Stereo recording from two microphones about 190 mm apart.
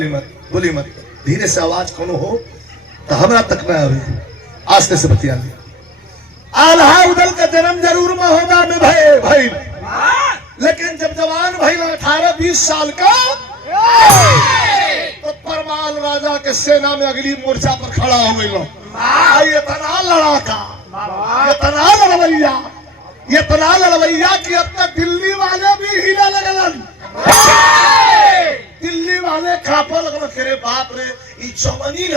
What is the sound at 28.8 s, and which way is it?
A man's voice, 60° right (ahead or behind).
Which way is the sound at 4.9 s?
55° right (ahead or behind).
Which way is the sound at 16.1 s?
55° right (ahead or behind).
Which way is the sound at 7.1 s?
55° right (ahead or behind).